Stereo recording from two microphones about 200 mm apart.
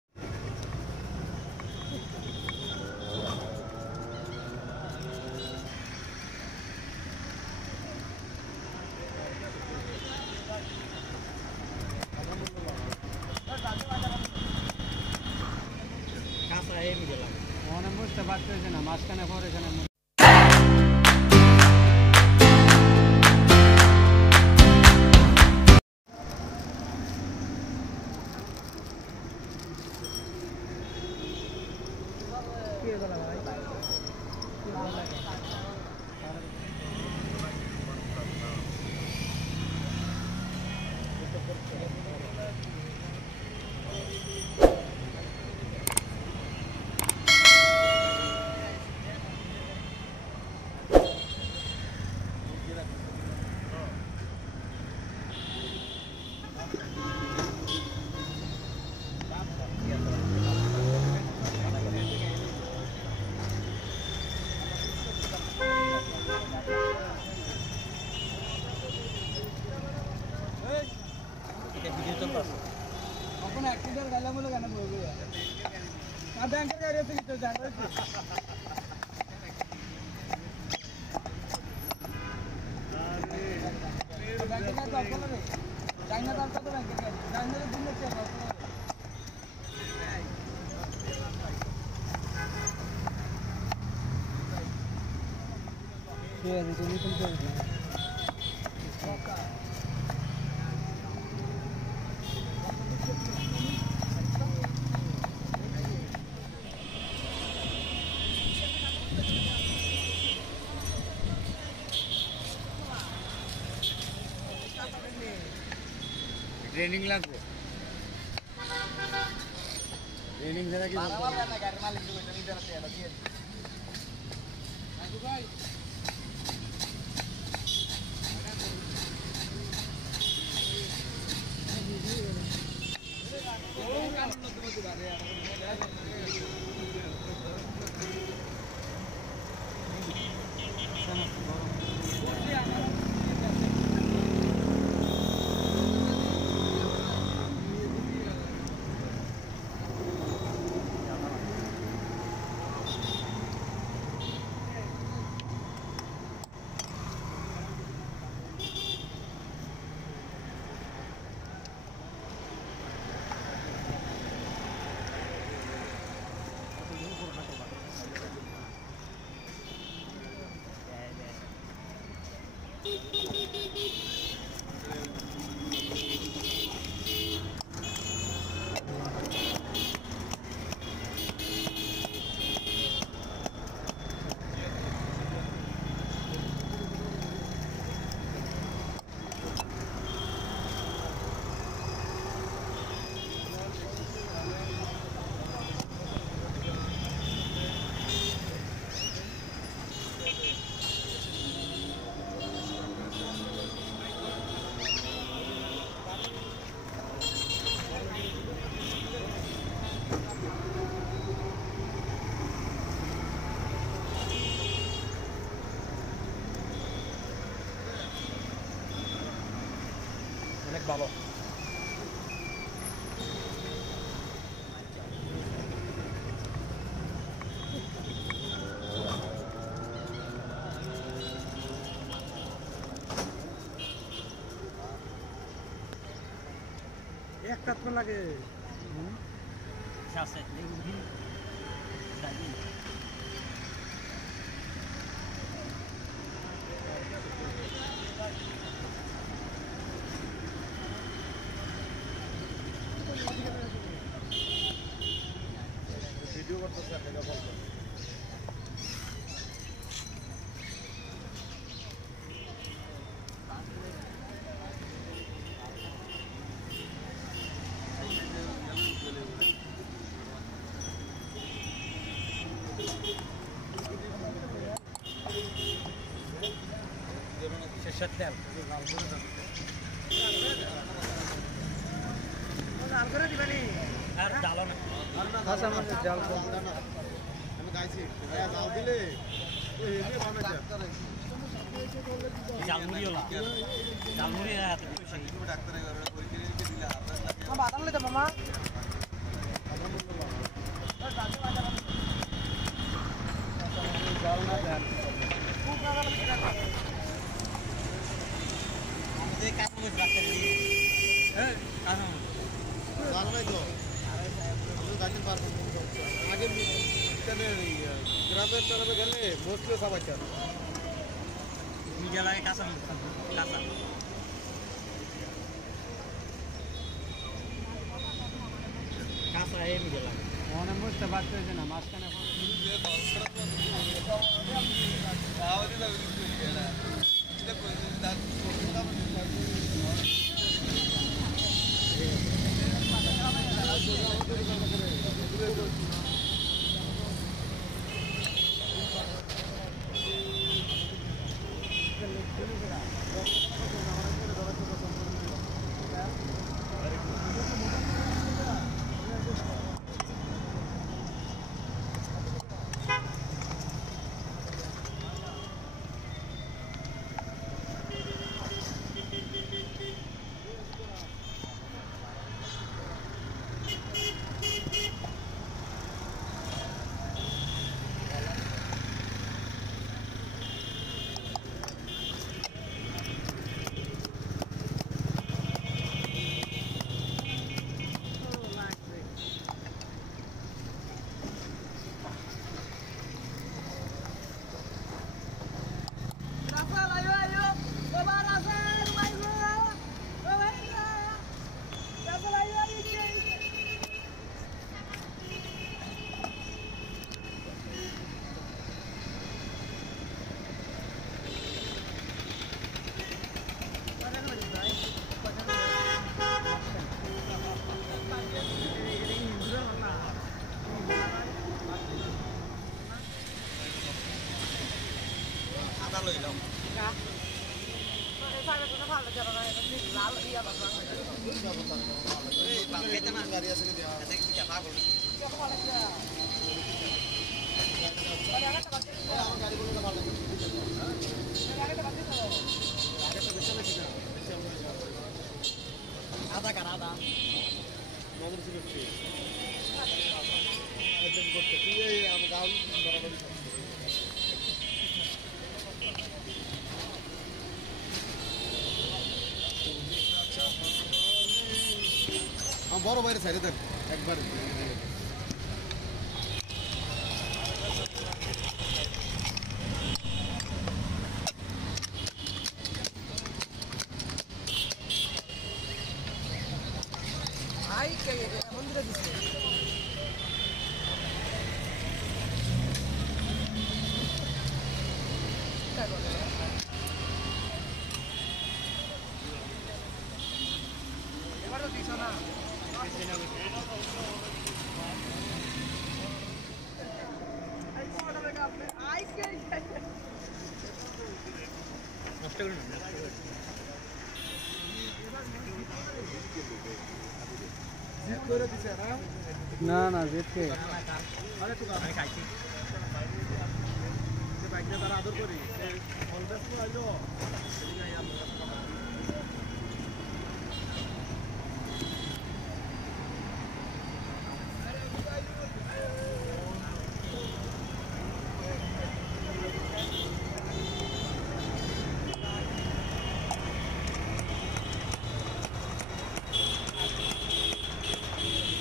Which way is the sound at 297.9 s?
10° right (ahead or behind).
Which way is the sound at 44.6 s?
Centre (ahead or behind).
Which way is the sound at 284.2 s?
45° left (ahead or behind).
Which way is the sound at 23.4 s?
Centre (ahead or behind).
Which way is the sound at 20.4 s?
Centre (ahead or behind).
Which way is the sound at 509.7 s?
5° right (ahead or behind).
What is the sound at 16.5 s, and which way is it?
Vehicle, 45° left (ahead or behind).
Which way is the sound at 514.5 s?
70° left (ahead or behind).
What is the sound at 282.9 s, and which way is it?
Vehicle, 60° left (ahead or behind).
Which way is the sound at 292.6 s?
45° left (ahead or behind).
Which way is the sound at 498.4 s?
60° left (ahead or behind).